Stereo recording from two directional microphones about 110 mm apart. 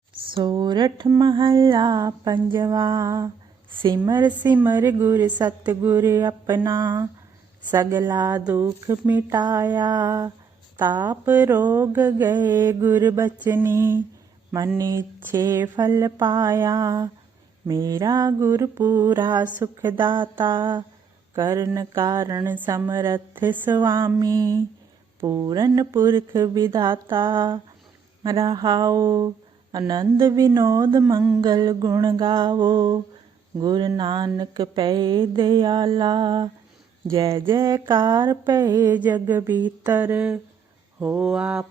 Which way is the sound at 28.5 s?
40° right (ahead or behind).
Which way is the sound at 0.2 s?
50° right (ahead or behind).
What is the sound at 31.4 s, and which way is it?
Speech, 40° right (ahead or behind).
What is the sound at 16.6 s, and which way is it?
Mantra, 30° right (ahead or behind).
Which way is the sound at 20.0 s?
50° right (ahead or behind).